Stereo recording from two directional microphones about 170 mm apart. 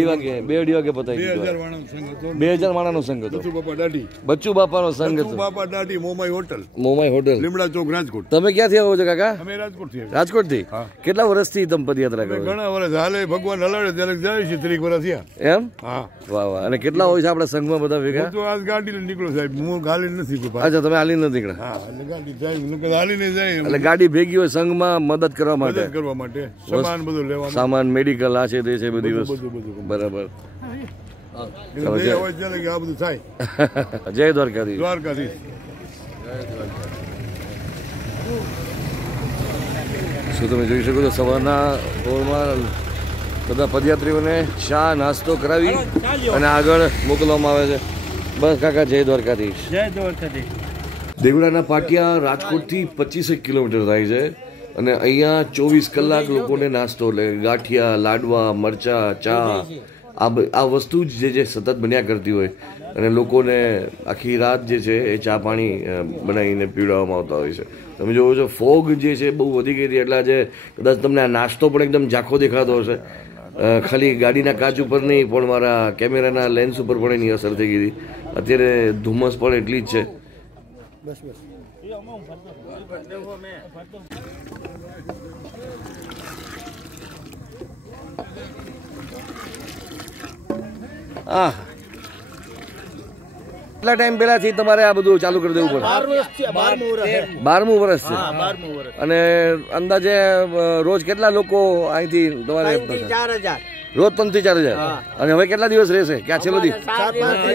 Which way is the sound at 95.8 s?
25° right (ahead or behind).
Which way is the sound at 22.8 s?
50° right (ahead or behind).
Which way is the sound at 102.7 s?
15° left (ahead or behind).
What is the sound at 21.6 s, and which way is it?
A man's voice, 15° right (ahead or behind).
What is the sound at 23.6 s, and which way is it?
A man's voice, 5° right (ahead or behind).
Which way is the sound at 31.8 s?
15° right (ahead or behind).